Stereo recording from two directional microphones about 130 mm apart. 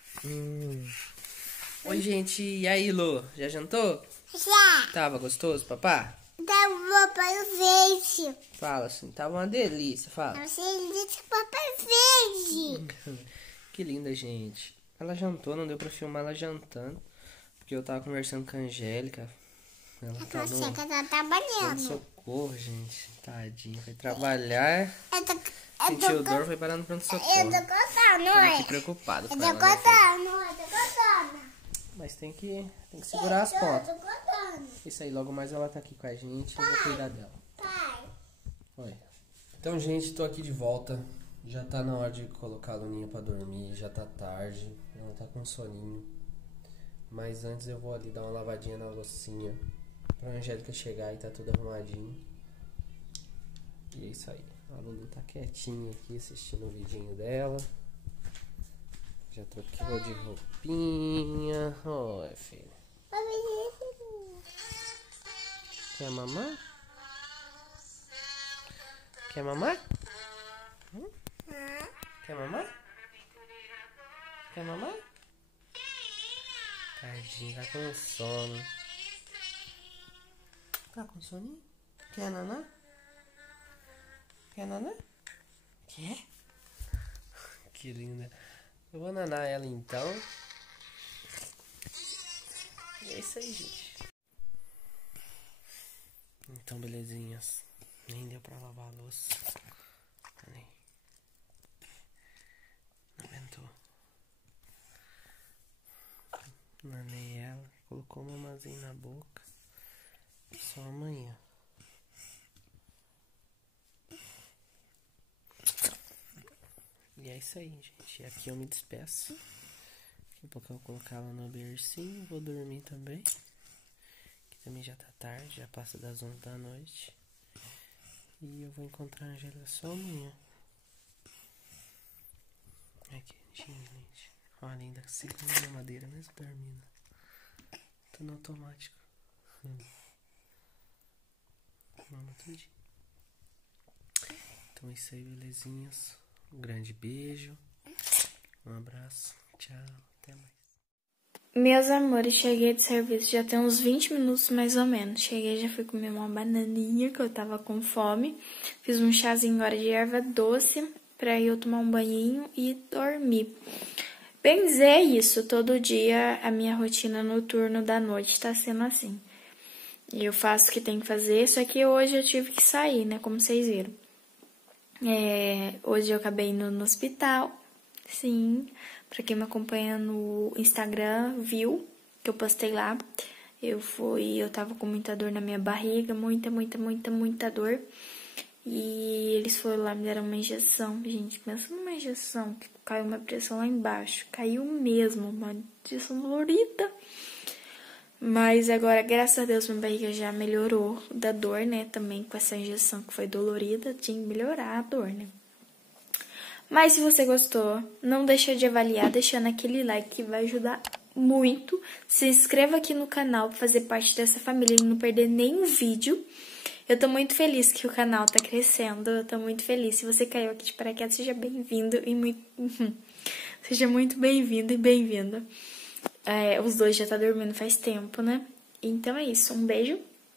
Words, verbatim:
Hum. Oi, gente. E aí, Lu? Já jantou? Já. Tava gostoso, papá? Tava, papai verde. Fala assim, tava uma delícia, fala. Tava delícia, papai verde. Que linda, gente. Ela jantou, não deu pra filmar ela jantando. Porque eu tava conversando com a Angélica. Ela eu tá no... que ela tá trabalhando. Socorro, gente. Tadinha. Foi trabalhar. Eu tô... Sentiu dor, foi parar no pronto-socorro. Eu tô contando, não é? Fiquei preocupado com ela. Eu tô contando, eu tô contando. Mas tem que, tem que segurar as pontas. Eu tô contando. Isso aí, logo mais ela tá aqui com a gente. Pai, eu vou cuidar dela. Pai. Oi. Então, gente, tô aqui de volta. Já tá na hora de colocar a Luninha pra dormir. Já tá tarde. Ela tá com soninho. Mas antes eu vou ali dar uma lavadinha na loucinha. Pra Angélica chegar e tá tudo arrumadinho. E é isso aí. A Lulu tá quietinha aqui assistindo o vidinho dela. Já trocou de roupinha. Oi, filho. Quer mamar? Quer mamar? Hum? Quer mamar? Quer mamar? Tadinho, tá com sono. Tá com soninho? Quer naná? Quer naná? Quer? Que linda. Eu vou nanar ela então. E é isso aí, gente. Então, belezinhas. Nem deu pra lavar a louça. Peraí. Não aguentou. Nanei ela. Colocou uma mamazinha na boca. Só amanhã. E é isso aí, gente. E aqui eu me despeço. Daqui a pouco eu vou colocar ela no bercinho. Vou dormir também. Que também já tá tarde. Já passa das onze da noite. E eu vou encontrar a Angélica só amanhã. Aqui, gente. Olha, ainda segura a madeira mesmo dormindo. Tô no automático. Hum. Mama tudinho. Então é isso aí, belezinhas. Um grande beijo. Um abraço. Tchau. Até mais. Meus amores, cheguei de serviço. Já tem uns vinte minutos mais ou menos. Cheguei, já fui comer uma bananinha, que eu tava com fome. Fiz um chazinho agora de erva doce pra eu tomar um banhinho e dormir. Bem dizer isso, todo dia a minha rotina noturna da noite tá sendo assim. Eu faço o que tem que fazer, só que hoje eu tive que sair, né, como vocês viram. É, hoje eu acabei indo no hospital, sim, pra quem me acompanha no Instagram viu que eu postei lá. Eu fui, eu tava com muita dor na minha barriga, muita, muita, muita, muita dor. E eles foram lá, me deram uma injeção. Gente, pensa numa injeção que caiu uma pressão lá embaixo. Caiu mesmo, uma injeção dolorida. Mas agora, graças a Deus, minha barriga já melhorou da dor, né? Também com essa injeção que foi dolorida, tinha que melhorar a dor, né? Mas se você gostou, não deixa de avaliar, deixando aquele like que vai ajudar muito. Se inscreva aqui no canal para fazer parte dessa família e não perder nenhum vídeo. Eu tô muito feliz que o canal tá crescendo, eu tô muito feliz. Se você caiu aqui de paraquedas, seja bem-vindo e muito... seja muito bem-vindo e bem-vinda. É, os dois já tá dormindo faz tempo, né? Então é isso, um beijo.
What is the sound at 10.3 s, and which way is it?
A child's voice, 35° right (ahead or behind).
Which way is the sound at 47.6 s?
90° right.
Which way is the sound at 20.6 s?
30° right (ahead or behind).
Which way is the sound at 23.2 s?
10° right (ahead or behind).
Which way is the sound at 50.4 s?
30° right (ahead or behind).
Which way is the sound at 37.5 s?
45° right (ahead or behind).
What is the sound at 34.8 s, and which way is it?
A child's voice, 25° right (ahead or behind).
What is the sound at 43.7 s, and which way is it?
Speech, 65° right (ahead or behind).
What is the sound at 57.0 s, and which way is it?
Speech, 25° right (ahead or behind).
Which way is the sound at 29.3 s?
45° right (ahead or behind).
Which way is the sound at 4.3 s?
35° right (ahead or behind).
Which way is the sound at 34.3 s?
50° right (ahead or behind).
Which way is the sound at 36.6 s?
45° right (ahead or behind).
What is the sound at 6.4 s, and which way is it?
Child singing, 30° right (ahead or behind).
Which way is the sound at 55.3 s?
20° right (ahead or behind).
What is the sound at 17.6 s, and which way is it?
Speech, 5° right (ahead or behind).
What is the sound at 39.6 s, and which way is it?
A child's voice, 20° right (ahead or behind).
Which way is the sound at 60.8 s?
20° right (ahead or behind).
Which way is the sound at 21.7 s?
5° right (ahead or behind).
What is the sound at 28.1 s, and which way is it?
A child's voice, 90° right.